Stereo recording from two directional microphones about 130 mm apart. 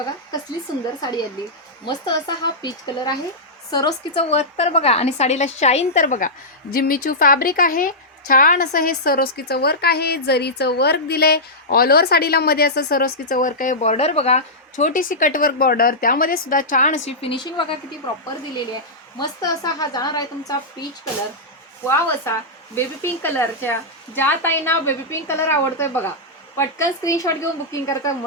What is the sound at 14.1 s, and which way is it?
Speech, 55° left (ahead or behind).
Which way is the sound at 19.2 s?
30° left (ahead or behind).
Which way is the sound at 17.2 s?
40° left (ahead or behind).